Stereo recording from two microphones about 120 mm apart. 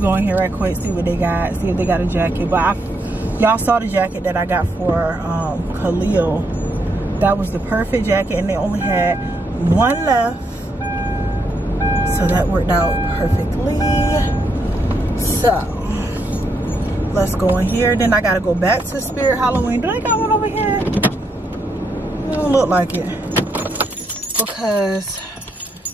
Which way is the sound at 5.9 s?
10° right (ahead or behind).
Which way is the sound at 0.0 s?
15° right (ahead or behind).